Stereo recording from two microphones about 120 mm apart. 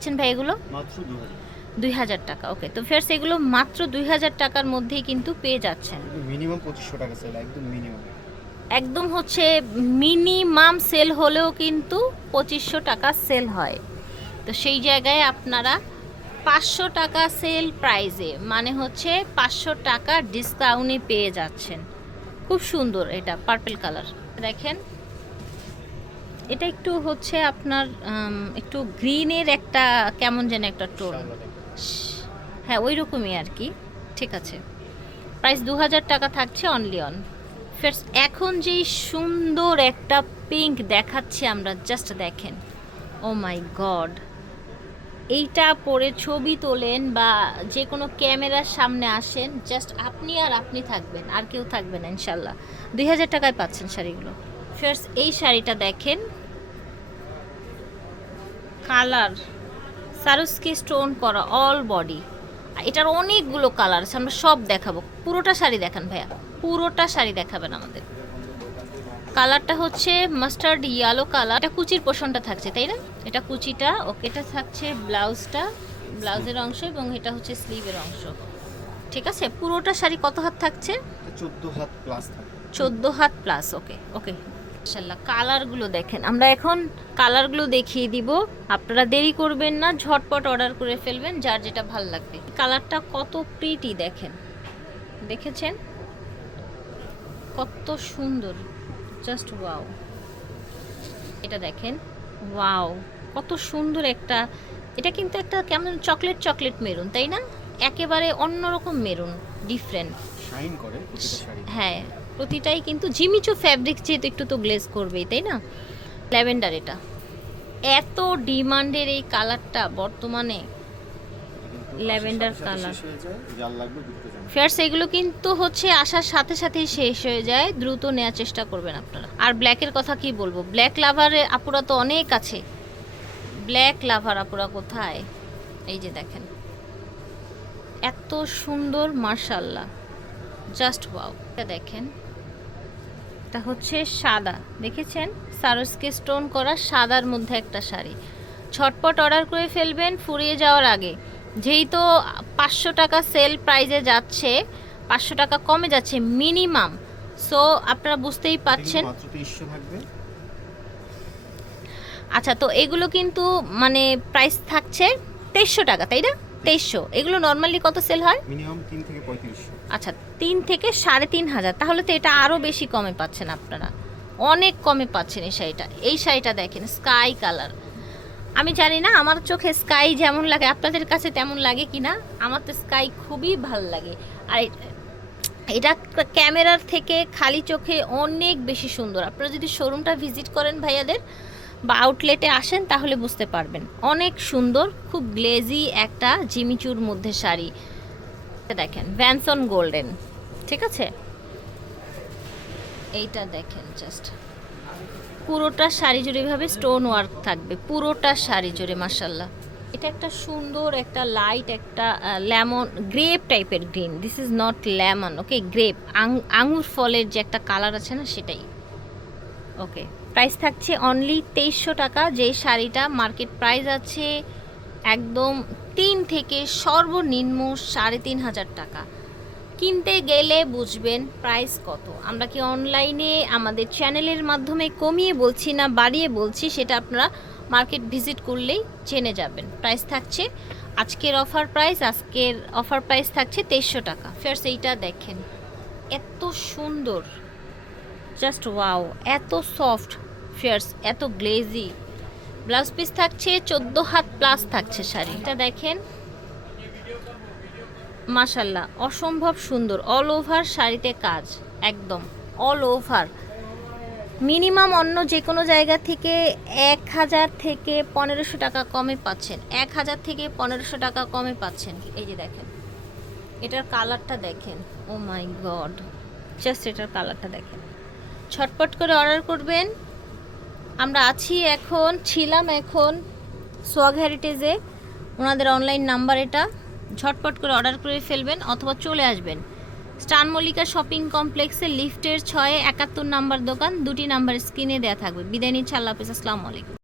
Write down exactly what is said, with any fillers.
ভাই এগুলো মাত্র দুই হাজার টাকা। ওকে, তো ফেয়ার্স এগুলো মাত্র দুই হাজার টাকার মধ্যেই কিন্তু পেয়ে যাচ্ছেন। মিনিমাম পঁচিশশো টাকা সেল, একদম মিনিমাম, একদম হচ্ছে মিনিমাম সেল হলেও কিন্তু পঁচিশশো টাকা সেল হয়। তো সেই জায়গায় আপনারা পাঁচশো টাকা সেল প্রাইজে, মানে হচ্ছে পাঁচশো টাকা ডিসকাউন্টে পেয়ে যাচ্ছেন। খুব সুন্দর, এটা পার্পল কালার দেখেন, এটা একটু হচ্ছে আপনার একটু গ্রিনের একটা কেমন যেন একটা টোন, হ্যাঁ ওই রকমই আর কি। ঠিক আছে, প্রাইস দু হাজার টাকা থাকছে অনলি অন। ফেরস এখন যেই সুন্দর একটা পিঙ্ক দেখাচ্ছি আমরা, জাস্ট দেখেন, ও মাই গড, এইটা পরে ছবি তোলেন বা যে কোনো ক্যামেরার সামনে আসেন, জাস্ট আপনি আর আপনি থাকবেন, আর কেউ থাকবে না ইনশাল্লাহ। দুই হাজার টাকায় পাচ্ছেন শাড়িগুলো। ফার্স্ট এই শাড়িটা দেখেন, কালার সারুস্কি স্টোন করা অল বডি, এটার অনেকগুলো কালার আছে, আমরা সব দেখাবো। পুরোটা শাড়ি দেখান ভাইয়া, পুরোটা শাড়ি দেখাবেন আমাদের। কালারটা হচ্ছে মাস্টার্ড ইয়েলো কালার, এটা কুচির পোর্শনটা থাকছে তাই না, এটা কুচিটা। ওকে, এটা থাকছে ব্লাউজটা, ব্লাউজের অংশ, এবং এটা হচ্ছে স্লিভের অংশ। ঠিক আছে, পুরোটা শাড়ি কত হাত থাকছে? চোদ্দ হাত প্লাস থাকছে, চোদ্দ হাত প্লাস। ওকে ওকে, মাশাআল্লাহ। কালারগুলো দেখেন, আমরা এখন কালারগুলো দেখিয়ে দিব, আপনারা দেরি করবেন না, ঝটপট অর্ডার করে ফেলবেন যার যেটা ভালো লাগবে। কালারটা কত প্রিটি দেখেন, দেখেছেন কত সুন্দর, জাস্ট ওয়াও। এটা দেখেন, ওয়াও কত সুন্দর একটা, এটা কিন্তু একটা কেমন চকলেট চকলেট মেরুন তাই না, একেবারে অন্যরকম মেরুন, ডিফারেন্ট শাইন করে প্রতিটা শাড়ি। হ্যাঁ, প্রতিটাই কিন্তু জিমিচু ফ্যাব্রিক, যেহেতু একটু তো গ্লেজ করবেই তাই না। ল্যাভেন্ডার, এটা এত ডিমান্ডের এই কালারটা বর্তমানে, ল্যাভেন্ডার কালার। ফেয়ার্স এগুলো কিন্তু হচ্ছে আসার সাথে সাথেই শেষ হয়ে যায়, দ্রুত নেওয়ার চেষ্টা করবেন আপনারা। আর ব্ল্যাকের কথা কি বলবো, ব্ল্যাক লাভারের আপুরা তো অনেক আছে, ব্ল্যাক লাভার আপুরা কোথায়? এই যে দেখেন, এত সুন্দর, মাশাআল্লাহ, জাস্ট ওয়াও। এটা দেখেন, এটা হচ্ছে সাদা, দেখেছেন সারোস্কি স্টোন করা সাদার মধ্যে একটা শাড়ি। ঝটপট অর্ডার করে ফেলবেন ফুরিয়ে যাওয়ার আগে, যেহেতু পাঁচশো টাকা সেল প্রাইজে যাচ্ছে, পাঁচশো টাকা কমে যাচ্ছে মিনিমাম, সো আপনারা বুঝতেই পাচ্ছেন। আচ্ছা, তো এগুলো কিন্তু মানে প্রাইস থাকছে তেইশশো টাকা তাই না, তেইশশো। এগুলো নর্মালি কত সেল হয়? মিনিমাম তিন থেকে পঁয়ত্রিশশো। আচ্ছা, তিন থেকে সাড়ে তিন হাজার, তাহলে তো এটা আরও বেশি কমে পাচ্ছেন আপনারা, অনেক কমে পাচ্ছেন এই শাড়িটা। এই শাড়িটা দেখেন, স্কাই কালার, আমি জানি না আমার চোখে স্কাই যেমন লাগে আপনাদের কাছে তেমন লাগে কি না, আমার তো স্কাই খুবই ভাল লাগে। আর এটা ক্যামেরার থেকে খালি চোখে অনেক বেশি সুন্দর। আপনারা যদি শোরুমটা ভিজিট করেন ভাইয়াদের বা আউটলেটে আসেন তাহলে বুঝতে পারবেন, অনেক সুন্দর, খুব গ্লেজি একটা জিমিচুর মধ্যে শাড়ি। দেখেন ভ্যানসন গোল্ডেন, ঠিক আছে, এইটা দেখেন, জাস্ট পুরোটা শাড়ি জুড়ে এভাবে স্টোন ওয়ার্ক থাকবে, পুরোটা শাড়ি জুড়ে, মাশাআল্লাহ। এটা একটা সুন্দর একটা লাইট একটা লেমন গ্রেপ টাইপের green, this is not lemon, okay, grape, আঙুর ফলের যে একটা কালার আছে না সেটাই। ওকে, প্রাইস থাকছে অনলি তেইশশো টাকা, যে শাড়িটা মার্কেট প্রাইস আছে একদম তিন থেকে সর্বনিম্ন সাড়ে তিন হাজার টাকা। কিনতে গেলে বুঝবেন প্রাইস কত। আমরা কি অনলাইনে আমাদের চ্যানেলের মাধ্যমে কমিয়ে বলছি না বাড়িয়ে বলছি, সেটা আপনারা মার্কেট ভিজিট করলেই জেনে যাবেন। প্রাইস থাকছে আজকের অফার প্রাইস, আজকের অফার প্রাইস থাকছে তেইশশো টাকা। ফার্স্ট এইটা দেখেন, এত সুন্দর, জাস্ট ওয়াও, এত সফট ফেয়ার্স, এত গ্লেজি। ব্লাউজ পিস থাকছে চোদ্দ হাত প্লাস থাকছে শাড়িটা দেখেন, মাশাআল্লাহ, অসম্ভব সুন্দর, অল ওভার শাড়িতে কাজ, একদম অল ওভার। মিনিমাম অন্য যে কোনো জায়গা থেকে এক হাজার থেকে পনেরোশো টাকা কমে পাচ্ছেন, এক হাজার থেকে পনেরোশো টাকা কমে পাচ্ছেন। এই যে দেখেন, এটার কালারটা দেখেন, ও মাই গড, জাস্ট এটার কালারটা দেখেন। ছটপট করে অর্ডার করবেন। আমরা আছি এখন, ছিলাম এখন সোয়াগ হেরিটেজে, ওনাদের অনলাইন নাম্বার এটা, ঝটপট করে অর্ডার করে ফেলবেন অথবা চলে আসবেন স্টান মল্লিকা শপিং কমপ্লেক্সে লিফটের ছয়ে একাত্তর নাম্বার দোকান, দুটি নাম্বার স্ক্রিনে দেওয়া থাকবে। বিদায় নিচ্ছি, আল্লাহ হাফেজ, আসসালামু আলাইকুম।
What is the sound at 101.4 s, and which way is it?
Speech, 10° right (ahead or behind).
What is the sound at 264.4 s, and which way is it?
Speech, 15° left (ahead or behind).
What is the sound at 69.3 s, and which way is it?
A woman's voice, centre (ahead or behind).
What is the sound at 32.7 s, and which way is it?
A woman's voice, 10° left (ahead or behind).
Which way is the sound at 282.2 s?
10° right (ahead or behind).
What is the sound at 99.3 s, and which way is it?
Speech, 15° right (ahead or behind).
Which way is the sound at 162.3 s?
Centre (ahead or behind).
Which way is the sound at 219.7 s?
15° left (ahead or behind).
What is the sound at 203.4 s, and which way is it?
Speech, 35° right (ahead or behind).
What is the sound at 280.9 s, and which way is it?
A woman's voice, 5° left (ahead or behind).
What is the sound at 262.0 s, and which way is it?
Speech, 15° left (ahead or behind).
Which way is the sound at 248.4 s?
15° right (ahead or behind).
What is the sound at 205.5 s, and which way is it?
Speech, 10° right (ahead or behind).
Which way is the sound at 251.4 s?
5° left (ahead or behind).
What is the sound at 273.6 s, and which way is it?
Speech, 20° right (ahead or behind).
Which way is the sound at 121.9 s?
15° right (ahead or behind).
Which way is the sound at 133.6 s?
Centre (ahead or behind).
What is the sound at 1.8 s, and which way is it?
A woman's voice, 5° left (ahead or behind).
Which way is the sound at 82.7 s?
5° right (ahead or behind).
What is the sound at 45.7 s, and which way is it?
Speech, 15° right (ahead or behind).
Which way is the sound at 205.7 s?
10° right (ahead or behind).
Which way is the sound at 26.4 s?
15° left (ahead or behind).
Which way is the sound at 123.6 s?
30° right (ahead or behind).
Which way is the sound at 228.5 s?
5° right (ahead or behind).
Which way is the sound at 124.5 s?
5° right (ahead or behind).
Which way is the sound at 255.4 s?
10° right (ahead or behind).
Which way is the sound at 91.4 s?
5° right (ahead or behind).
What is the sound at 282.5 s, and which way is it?
A woman's voice, 35° right (ahead or behind).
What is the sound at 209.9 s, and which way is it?
A woman's voice, 20° right (ahead or behind).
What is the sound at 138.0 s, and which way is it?
Speech, 5° right (ahead or behind).